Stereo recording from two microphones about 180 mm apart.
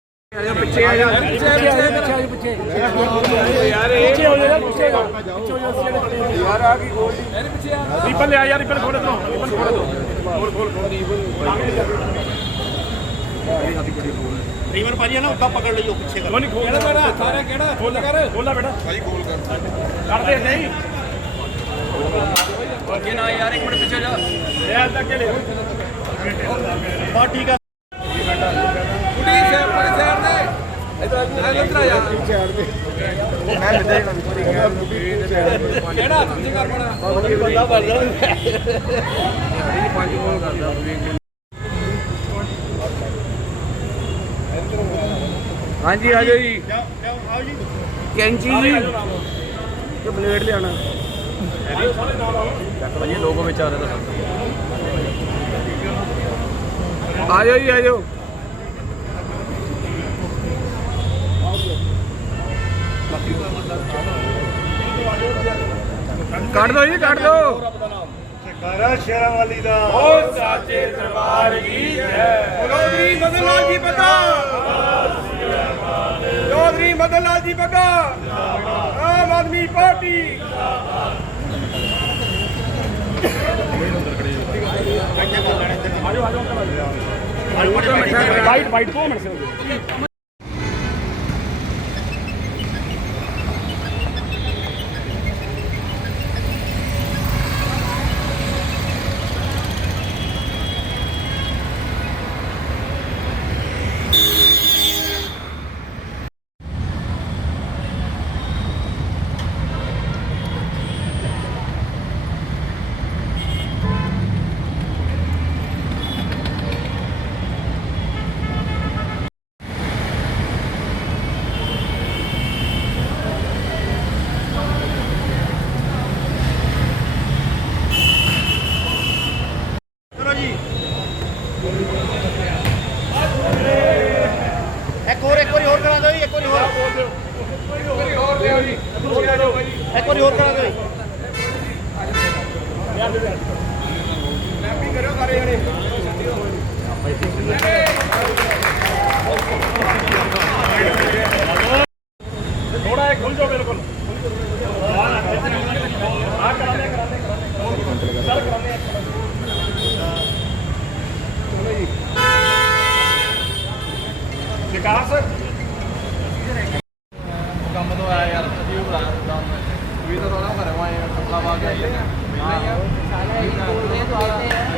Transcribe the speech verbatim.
ਪਿੱਛੇ ਆ ਜਾ ਪਿੱਛੇ ਆ ਜਾ ਪਿੱਛੇ ਯਾਰ ਇਹ ਪਿੱਛੇ ਹੋ ਜਾ ਪਿੱਛੇ ਯਾਰ ਆ ਕੀ ਗੋਲ ਦੀ ਇਹਨੇ ਪਿੱਛੇ ਆ ਰੀਬਨ ਲਿਆ ਯਾਰ ਰੀਬਨ ਖੋਲ ਇਧਰੋਂ ਰੀਬਨ ਖੋਲ ਦੋ ਖੋਲ ਖੋਲ ਖੋਲ ਰੀਬਨ ਭਾਜੀ ਨਾ ਉੱਤਾ ਪਕੜ ਲਈਓ ਪਿੱਛੇ ਕਰ ਨਹੀਂ ਖੋਲ ਕਿਹੜਾ ਸਾਰਾ ਕਿਹੜਾ ਖੋਲ ਕਰ ਖੋਲਾ ਬੇਟਾ ਭਾਜੀ ਖੋਲ ਕਰ ਕਰਦੇ ਨਹੀਂ ਅੱਗੇ ਨਾ ਯਾਰ ਇੱਕ ਮਿੰਟ ਪਿੱਛੇ ਜਾ ਲੈ ਅੱਧਾ ਕੇ ਲੈ ਬਾ ਠੀਕ ਆ ਕੁੜੀ ਸਾਹਿਬ ਬੜੇ ਸਾਹਿਬ ਨੇ ਇਧਰ ਇਧਰ ਆ ਯਾਰ ਸਾਈਡ ਤੇ ਮੈਂ ਮਿੱਧਾ ਹੀ ਨਾ ਕਿਹੜਾ ਤੁਸੀਂ ਕਰ ਬਣਾ ਬੰਦਾ ਬੰਦਾ ਇਹ ਪੰਜ ਗੋਲ ਕਰਦਾ ਹਾਂਜੀ ਆ ਜਾਓ ਜੀ ਆਓ ਜੀ ਕੈਂਚੀ ਜੀ ਤੇ ਬਲੇਡ ਲਿਆਣਾ ਭਾਜੀ ਲੋਗੋ ਵਿੱਚ ਆ ਰਿਹਾ ਤਾਂ ਆ ਜਾਓ ਜੀ ਆ ਜਾਓ ਕੱਢ ਦੋ ਜੀ ਕੱਢ ਦੋ ਜੈਕਾਰਾ ਸ਼ੇਰਾਂ ਵਾਲੀ ਦਾ ਬਹੁਤ ਸਾਚੇ ਦਰਬਾਰ ਕੀ ਜੈ Chaudhary Madan Lal ji Bagga Chaudhary Madan Lal ji Bagga Aam Aadmi party white white ਦੋ ਮਿੰਟ ਸੇ एक और एक और करा दो एक और बोल दो एक और दे जी एक और करा दो यार रैपिंग करो सारे जने थोड़ा एक खुल जाओ बिल्कुल हां कराने कराने सर कराने चलो जी कहा सर काम तो आया यार सभी बड़ा काम है ये तो थोड़ा करवाए कपड़ा बाग है नहीं यार साला ही बोल रहे तो आते हैं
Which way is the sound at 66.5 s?
10° right (ahead or behind).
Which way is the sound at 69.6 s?
40° left (ahead or behind).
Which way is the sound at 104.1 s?
65° right (ahead or behind).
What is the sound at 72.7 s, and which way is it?
A man's voice, 15° left (ahead or behind).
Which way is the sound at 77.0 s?
20° left (ahead or behind).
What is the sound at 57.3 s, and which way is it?
Speech, 10° right (ahead or behind).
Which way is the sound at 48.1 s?
10° right (ahead or behind).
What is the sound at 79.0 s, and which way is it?
A man's voice, 10° left (ahead or behind).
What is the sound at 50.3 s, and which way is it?
Speech, 10° right (ahead or behind).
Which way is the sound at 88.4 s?
45° left (ahead or behind).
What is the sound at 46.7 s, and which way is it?
Speech, 50° left (ahead or behind).